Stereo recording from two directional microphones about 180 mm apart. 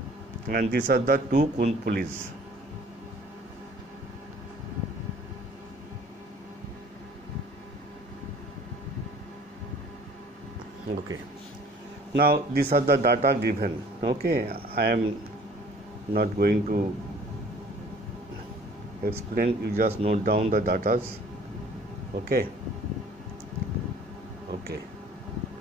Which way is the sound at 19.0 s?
55° right (ahead or behind).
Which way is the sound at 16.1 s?
60° right (ahead or behind).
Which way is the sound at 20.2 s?
55° right (ahead or behind).